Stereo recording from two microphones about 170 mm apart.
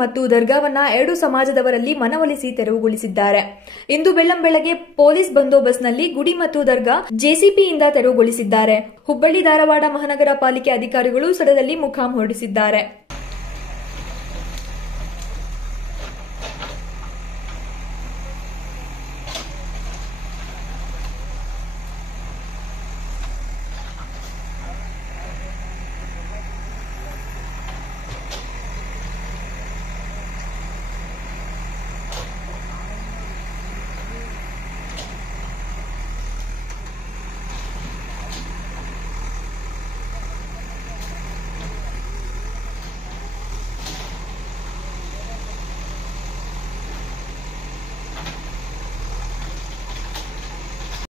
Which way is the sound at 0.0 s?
20° left (ahead or behind).